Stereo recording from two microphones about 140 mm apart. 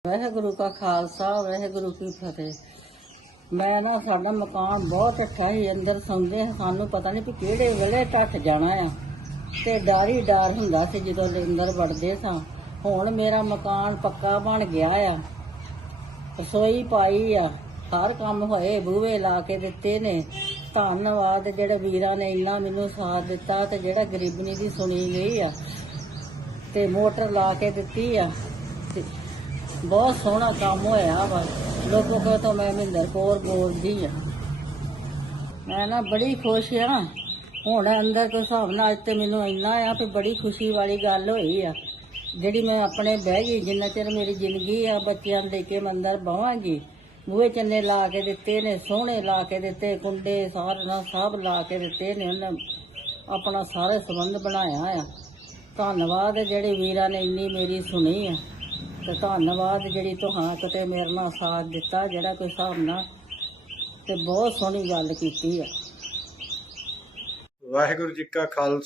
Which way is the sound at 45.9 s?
55° right (ahead or behind).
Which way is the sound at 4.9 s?
30° right (ahead or behind).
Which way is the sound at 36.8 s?
60° right (ahead or behind).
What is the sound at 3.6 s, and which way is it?
Speech, 50° right (ahead or behind).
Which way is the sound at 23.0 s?
50° right (ahead or behind).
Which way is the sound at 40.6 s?
55° right (ahead or behind).